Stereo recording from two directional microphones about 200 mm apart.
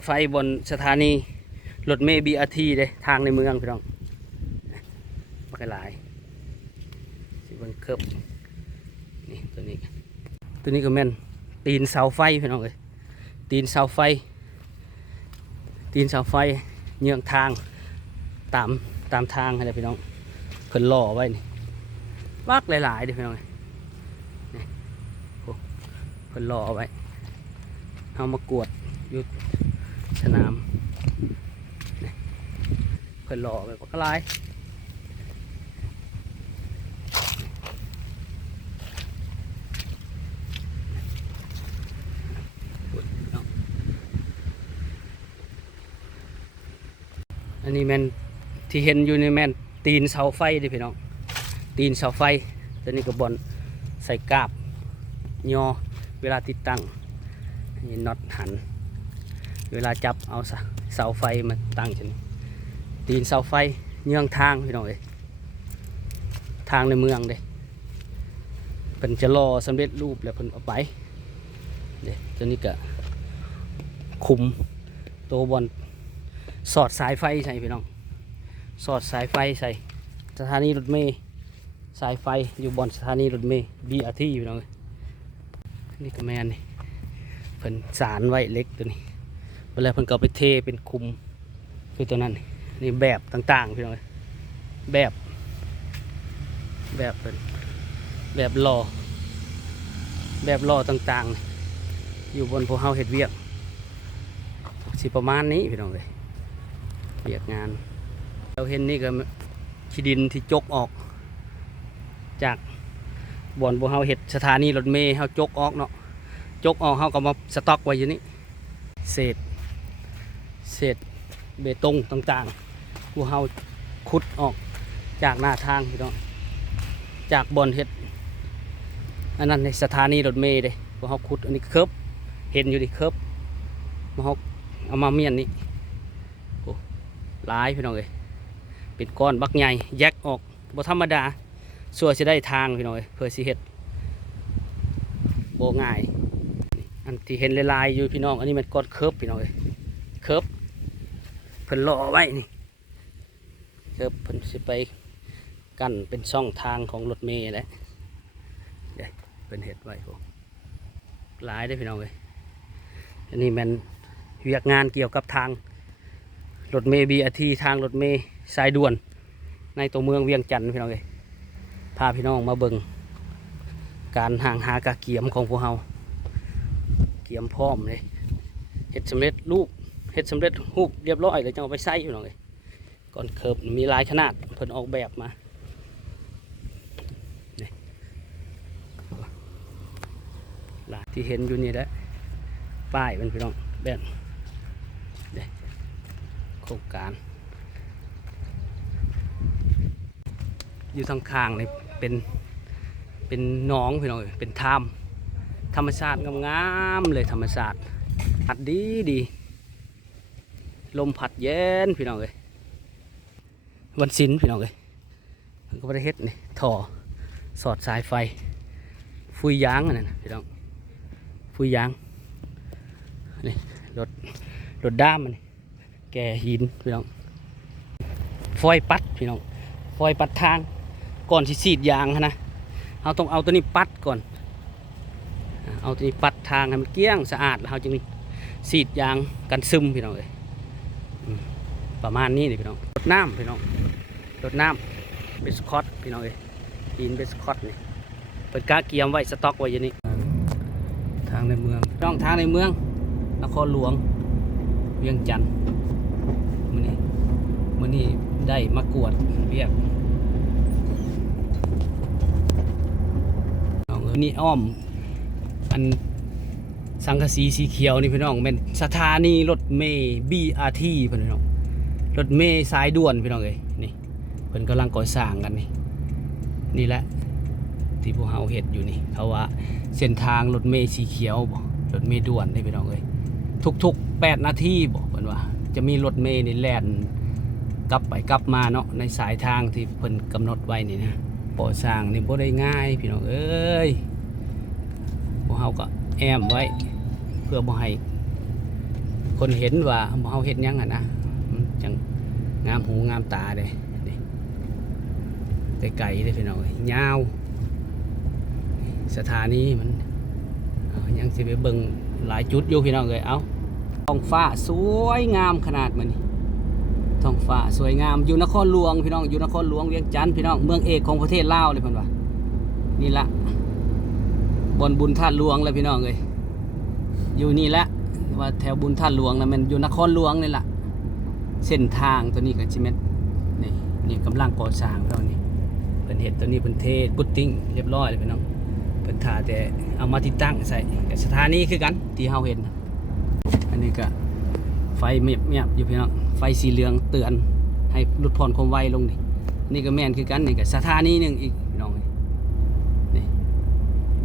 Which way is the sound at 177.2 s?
15° right (ahead or behind).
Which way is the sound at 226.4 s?
10° right (ahead or behind).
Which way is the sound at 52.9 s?
10° right (ahead or behind).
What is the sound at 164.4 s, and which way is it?
Speech, 10° right (ahead or behind).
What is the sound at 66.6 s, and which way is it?
Speech, 15° right (ahead or behind).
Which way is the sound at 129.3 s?
25° right (ahead or behind).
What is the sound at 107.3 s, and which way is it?
Speech, 15° right (ahead or behind).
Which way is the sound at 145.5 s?
20° right (ahead or behind).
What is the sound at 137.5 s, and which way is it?
Speech, centre (ahead or behind).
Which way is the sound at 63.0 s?
20° right (ahead or behind).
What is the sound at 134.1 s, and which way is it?
Speech, 15° right (ahead or behind).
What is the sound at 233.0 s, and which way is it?
Speech, 5° right (ahead or behind).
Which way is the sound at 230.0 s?
15° left (ahead or behind).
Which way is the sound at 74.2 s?
35° right (ahead or behind).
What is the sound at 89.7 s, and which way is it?
Speech, 25° right (ahead or behind).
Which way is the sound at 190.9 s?
10° right (ahead or behind).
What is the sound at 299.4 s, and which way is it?
Speech, 15° right (ahead or behind).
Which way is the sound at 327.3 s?
Centre (ahead or behind).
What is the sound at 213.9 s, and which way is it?
Speech, 35° right (ahead or behind).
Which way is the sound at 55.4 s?
15° right (ahead or behind).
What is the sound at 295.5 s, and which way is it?
Speech, 10° right (ahead or behind).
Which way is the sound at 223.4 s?
20° right (ahead or behind).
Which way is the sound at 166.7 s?
10° right (ahead or behind).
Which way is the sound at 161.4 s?
5° right (ahead or behind).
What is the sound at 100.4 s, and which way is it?
Speech, 20° right (ahead or behind).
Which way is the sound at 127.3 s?
25° right (ahead or behind).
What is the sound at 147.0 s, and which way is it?
Speech, 5° right (ahead or behind).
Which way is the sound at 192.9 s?
10° right (ahead or behind).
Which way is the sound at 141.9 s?
Centre (ahead or behind).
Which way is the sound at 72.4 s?
30° right (ahead or behind).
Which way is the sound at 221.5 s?
10° left (ahead or behind).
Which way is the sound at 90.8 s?
5° left (ahead or behind).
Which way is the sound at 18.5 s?
20° right (ahead or behind).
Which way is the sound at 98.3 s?
30° right (ahead or behind).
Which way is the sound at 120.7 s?
20° right (ahead or behind).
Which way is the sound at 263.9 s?
Centre (ahead or behind).